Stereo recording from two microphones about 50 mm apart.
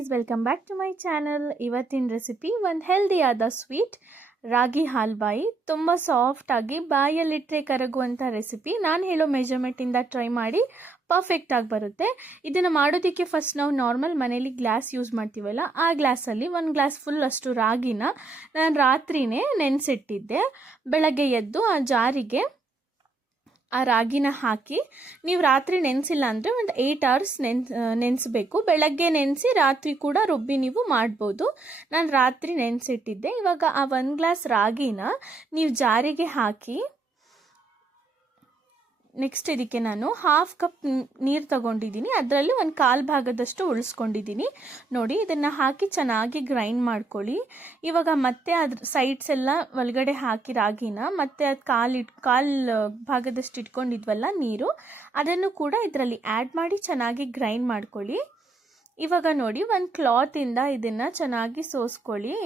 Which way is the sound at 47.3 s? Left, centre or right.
Right.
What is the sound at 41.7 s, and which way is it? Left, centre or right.
A woman's voice, right.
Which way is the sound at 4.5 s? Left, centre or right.
Right.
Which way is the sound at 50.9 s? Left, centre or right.
Right.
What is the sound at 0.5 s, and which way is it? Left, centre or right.
A woman's voice, right.